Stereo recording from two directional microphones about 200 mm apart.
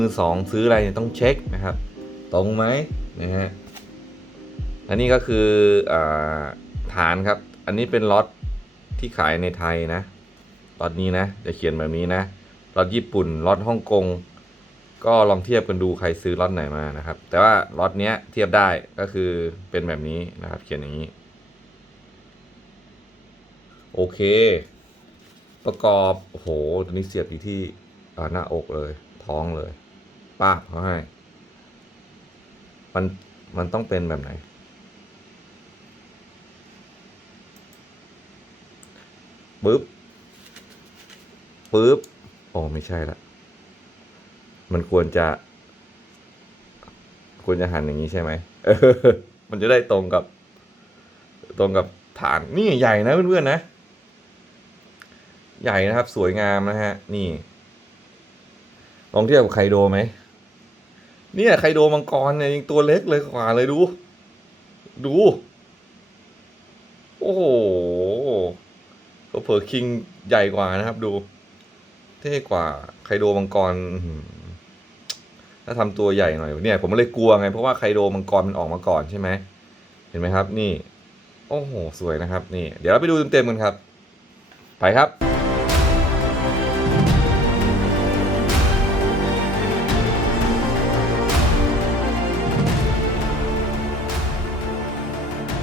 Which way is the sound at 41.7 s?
15° left (ahead or behind).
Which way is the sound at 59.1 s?
15° right (ahead or behind).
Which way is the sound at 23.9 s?
25° left (ahead or behind).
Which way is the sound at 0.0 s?
Centre (ahead or behind).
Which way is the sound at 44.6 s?
10° left (ahead or behind).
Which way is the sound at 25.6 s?
25° left (ahead or behind).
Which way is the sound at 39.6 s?
15° left (ahead or behind).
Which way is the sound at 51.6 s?
5° left (ahead or behind).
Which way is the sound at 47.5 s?
10° left (ahead or behind).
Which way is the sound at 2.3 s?
25° left (ahead or behind).